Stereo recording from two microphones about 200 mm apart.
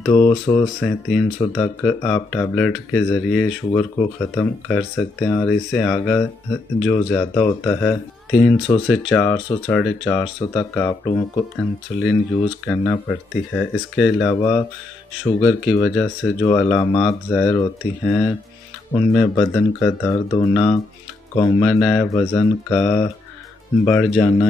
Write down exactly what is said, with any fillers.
दो सौ से तीन सौ तक आप टैबलेट के ज़रिए शुगर को ख़त्म कर सकते हैं और इससे आगे जो ज़्यादा होता है तीन सौ से चार सौ साढ़े चार सौ तक आप लोगों को इंसुलिन यूज़ करना पड़ती है। इसके अलावा शुगर की वजह से जो अलामात ज़ाहिर होती हैं उनमें बदन का दर्द होना कॉमन है, वज़न का बढ़ जाना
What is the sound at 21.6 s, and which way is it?
Speech, 5° left (ahead or behind).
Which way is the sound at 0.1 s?
20° left (ahead or behind).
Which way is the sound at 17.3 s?
5° left (ahead or behind).